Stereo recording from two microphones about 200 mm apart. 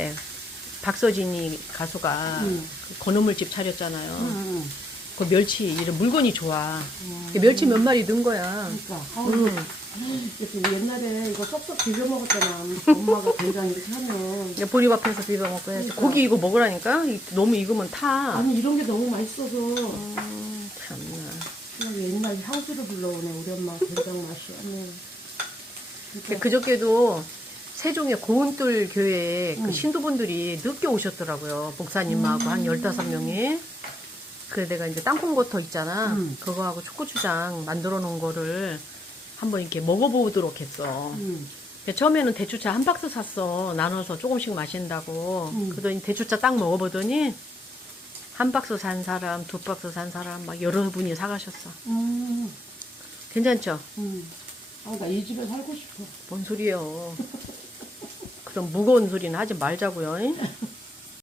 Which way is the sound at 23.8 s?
10° right (ahead or behind).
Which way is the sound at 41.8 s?
10° left (ahead or behind).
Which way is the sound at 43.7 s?
10° left (ahead or behind).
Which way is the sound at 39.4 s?
15° left (ahead or behind).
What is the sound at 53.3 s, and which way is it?
Speech, 5° right (ahead or behind).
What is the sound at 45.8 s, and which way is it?
Speech, 10° right (ahead or behind).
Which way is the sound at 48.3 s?
5° right (ahead or behind).